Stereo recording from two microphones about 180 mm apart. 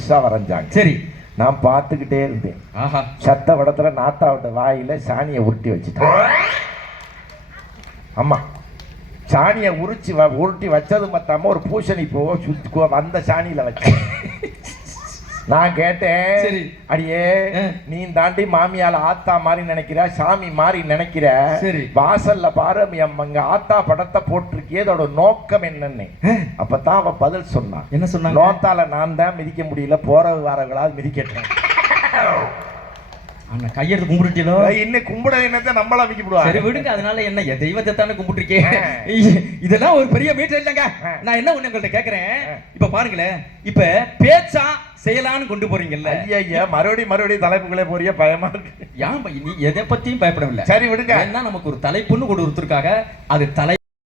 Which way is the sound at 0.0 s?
35° right (ahead or behind).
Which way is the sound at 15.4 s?
40° right (ahead or behind).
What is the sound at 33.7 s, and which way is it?
A man's voice, 40° right (ahead or behind).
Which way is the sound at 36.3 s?
40° right (ahead or behind).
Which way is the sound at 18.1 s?
40° right (ahead or behind).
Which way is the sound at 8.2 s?
45° right (ahead or behind).